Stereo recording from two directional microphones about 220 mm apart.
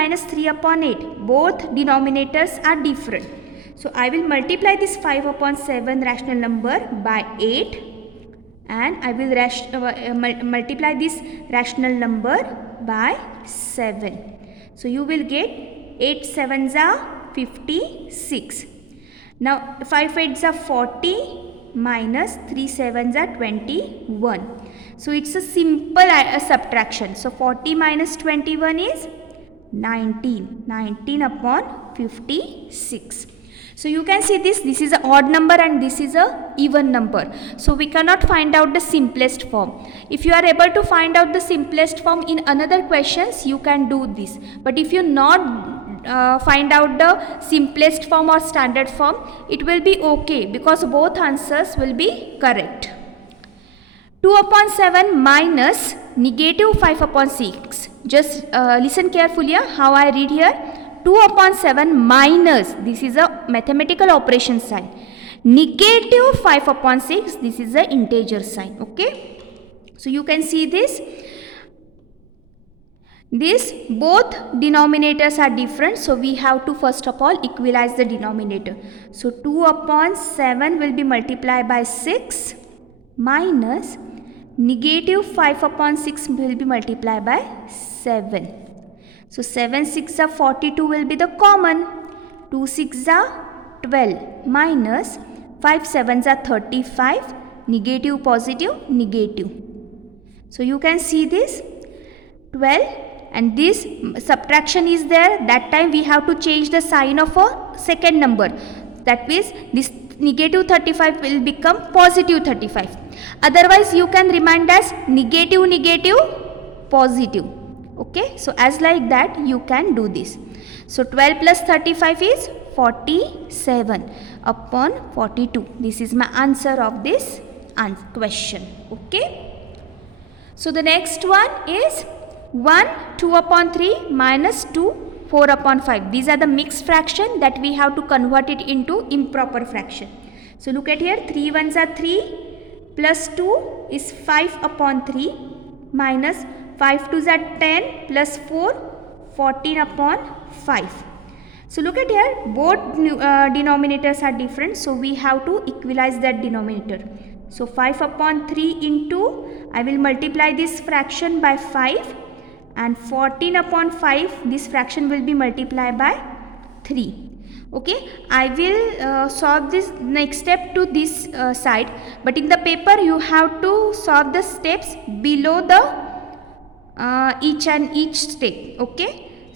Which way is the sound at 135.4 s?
50° right (ahead or behind).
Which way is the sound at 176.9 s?
50° right (ahead or behind).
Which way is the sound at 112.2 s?
50° right (ahead or behind).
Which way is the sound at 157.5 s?
40° right (ahead or behind).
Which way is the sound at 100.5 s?
45° right (ahead or behind).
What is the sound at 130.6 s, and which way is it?
A woman's voice, 45° right (ahead or behind).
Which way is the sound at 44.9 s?
50° right (ahead or behind).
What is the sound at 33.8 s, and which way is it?
A woman's voice, 45° right (ahead or behind).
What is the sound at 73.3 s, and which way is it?
A woman's voice, 45° right (ahead or behind).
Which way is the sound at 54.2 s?
50° right (ahead or behind).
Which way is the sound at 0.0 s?
45° right (ahead or behind).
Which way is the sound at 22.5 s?
45° right (ahead or behind).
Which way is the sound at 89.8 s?
45° right (ahead or behind).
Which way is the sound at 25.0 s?
45° right (ahead or behind).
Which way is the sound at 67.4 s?
50° right (ahead or behind).